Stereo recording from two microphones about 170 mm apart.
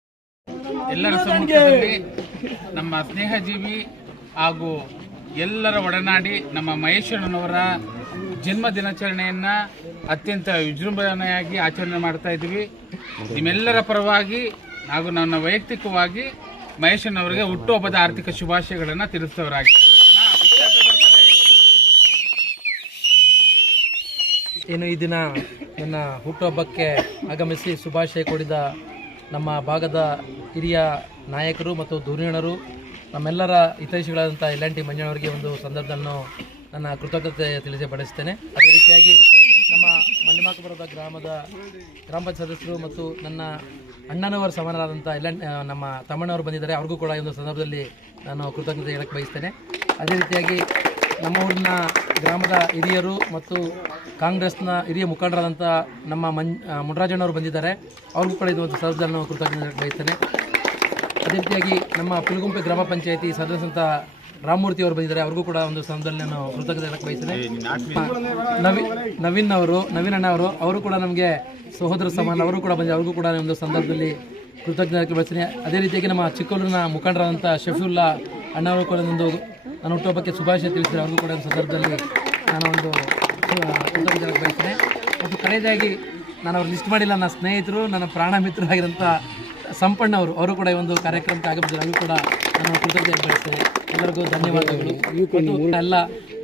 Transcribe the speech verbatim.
ಎಲ್ಲರ ಸಮ್ಮುಖದಲ್ಲಿ ನಮ್ಮ ಸ್ನೇಹಜೀವಿ ಹಾಗೂ ಎಲ್ಲರ ಒಡನಾಡಿ ನಮ್ಮ ಮಹೇಶ್ವರನವರ ಜನ್ಮ ದಿನಾಚರಣೆಯನ್ನು ಅತ್ಯಂತ ವಿಜೃಂಭಣೆಯಾಗಿ ಆಚರಣೆ ಮಾಡ್ತಾ ಇದ್ದೀವಿ. ನಿಮ್ಮೆಲ್ಲರ ಪರವಾಗಿ ಹಾಗೂ ನನ್ನ ವೈಯಕ್ತಿಕವಾಗಿ ಮಹೇಶನವರಿಗೆ ಹುಟ್ಟುಹಬ್ಬದ ಆರ್ಥಿಕ ಶುಭಾಶಯಗಳನ್ನು ತಿಳಿಸಿದವರಾಗಿದ್ದಾರೆ. ಏನು ಈ ದಿನ ನನ್ನ ಹುಟ್ಟುಹಬ್ಬಕ್ಕೆ ಆಗಮಿಸಿ ಶುಭಾಶಯ ಕೊಡಿದ ನಮ್ಮ ಭಾಗದ ಹಿರಿಯ ನಾಯಕರು ಮತ್ತು ಧುರೀಣರು, ನಮ್ಮೆಲ್ಲರ ಹಿತೈಷಿಗಳಾದಂಥ ಎಲ್ ಎನ್ ಟಿ ಮಂಜಣ್ಣವರಿಗೆ ಒಂದು ಸಂದರ್ಭವನ್ನು ನನ್ನ ಕೃತಜ್ಞತೆ ತಿಳಿಸಿ ಬಯಸ್ತೇನೆ. ಅದೇ ರೀತಿಯಾಗಿ ನಮ್ಮ ಮಲ್ಲಿಮಾಕಪುರದ ಗ್ರಾಮದ ಗ್ರಾಮ ಪಂಚಾಯತ್ ಸದಸ್ಯರು ಮತ್ತು ನನ್ನ ಅಣ್ಣನವರ ಸಮಾನರಾದಂಥ ಎಲ್ ಎನ್ ನಮ್ಮ ತಮ್ಮಣ್ಣವರು ಬಂದಿದ್ದಾರೆ, ಅವ್ರಿಗೂ ಕೂಡ ಈ ಒಂದು ಸಂದರ್ಭದಲ್ಲಿ ನಾನು ಕೃತಜ್ಞತೆ ಹೇಳಕ್ಕೆ ಬಯಸ್ತೇನೆ. ಅದೇ ರೀತಿಯಾಗಿ ನಮ್ಮ ಊರಿನ ಗ್ರಾಮದ ಹಿರಿಯರು ಮತ್ತು ಕಾಂಗ್ರೆಸ್ನ ಹಿರಿಯ ಮುಖಂಡರಾದಂಥ ನಮ್ಮ ಮಂಜ್ ಮುನ್ರಾಜಣ್ಣವರು ಬಂದಿದ್ದಾರೆ, ಅವ್ರಿಗೂ ಕೂಡ ಇದು ಒಂದು ಸಂದರ್ಭದಲ್ಲಿ ನಾನು ಕೃತಜ್ಞತೆ ಹೇಳಕ್ಕೆ ಬಯಸ್ತೇನೆ. ಅದೇ ರೀತಿಯಾಗಿ ನಮ್ಮ ಪಿಲ್ಗುಂಪೆ ಗ್ರಾಮ ಪಂಚಾಯಿತಿ ಸದಸ್ಯರಂಥ ರಾಮಮೂರ್ತಿ ಅವರು ಬಂದಿದ್ದಾರೆ, ಅವ್ರಿಗೂ ಕೂಡ ಒಂದು ಸಂದರ್ಭದಲ್ಲಿ ನಾನು ಕೃತಜ್ಞತೆ ಹೇಳಕ್ಕೆ ಬಯಸ್ತೇನೆ. ನವೀನ್ ನವೀನ್ ಅವರು ನವೀನ್ ಅಣ್ಣ ಅವರು ಅವರು ಕೂಡ ನಮಗೆ ಸಹೋದರ ಸಮಾನ, ಅವರು ಕೂಡ ಬಂದಿದ್ದಾರೆ, ಅವ್ರಿಗೂ ಕೂಡ ಒಂದು ಸಂದರ್ಭದಲ್ಲಿ ಕೃತಜ್ಞತೆ ಬಯಸ್ತೇನೆ. ಅದೇ ರೀತಿಯಾಗಿ ನಮ್ಮ ಚಿಕ್ಕೂರಿನ ಮುಖಂಡರಾದಂಥ ಶಫೀವುಲ್ಲಾ ಅಣ್ಣವರು ಕೂಡ ಒಂದು ನಾನು ಹುಟ್ಟುಹಬ್ಬಕ್ಕೆ ಶುಭಾಶಯ ತಿಳಿಸಿದರೆ, ಅವ್ರಿಗೂ ಕೂಡ ಒಂದು ಸಂದರ್ಭದಲ್ಲಿ ನಾನು ಒಂದು ಕೃತಜ್ಞತೆ ಬಯಸ್ತೇನೆ. ಮತ್ತು ಕಡೆಯದಾಗಿ ನಾನು ಅವ್ರು ಲಿಸ್ಟ್ ಮಾಡಿಲ್ಲ, ನನ್ನ ಸ್ನೇಹಿತರು, ನನ್ನ ಪ್ರಾಣ ಮಿತ್ರರಾಗಿರೋಂಥ ಸಂಪಣ್ಣ ಅವರು ಅವರು ಕೂಡ ಈ ಒಂದು ಕಾರ್ಯಕ್ರಮಕ್ಕೆ ಆಗಮಿಸಿದ್ದಾರೆ, ಅವರು ಕೂಡ ನಾನು ಕೃತಜ್ಞತೆ ಬಯಸ್ತೇನೆ. ಎಲ್ಲರಿಗೂ ಧನ್ಯವಾದಗಳು. ಮತ್ತು ಎಲ್ಲ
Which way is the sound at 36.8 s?
20° left (ahead or behind).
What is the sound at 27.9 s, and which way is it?
Speech, 20° left (ahead or behind).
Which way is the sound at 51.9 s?
90° left.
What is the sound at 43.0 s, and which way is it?
A man's voice, 20° left (ahead or behind).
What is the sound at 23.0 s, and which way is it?
Whistle, 80° left.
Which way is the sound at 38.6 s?
90° left.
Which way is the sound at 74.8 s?
25° left (ahead or behind).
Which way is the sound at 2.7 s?
15° left (ahead or behind).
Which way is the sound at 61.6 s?
20° left (ahead or behind).